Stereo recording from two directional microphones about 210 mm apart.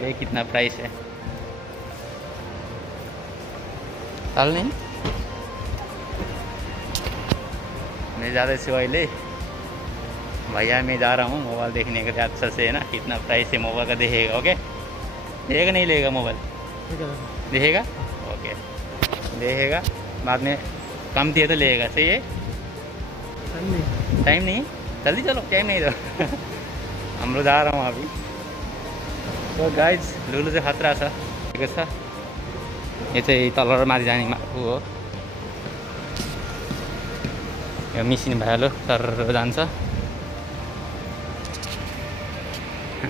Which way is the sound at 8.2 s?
10° right (ahead or behind).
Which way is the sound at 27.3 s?
10° right (ahead or behind).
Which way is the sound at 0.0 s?
10° right (ahead or behind).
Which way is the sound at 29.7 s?
15° right (ahead or behind).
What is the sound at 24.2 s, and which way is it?
Speech, 15° right (ahead or behind).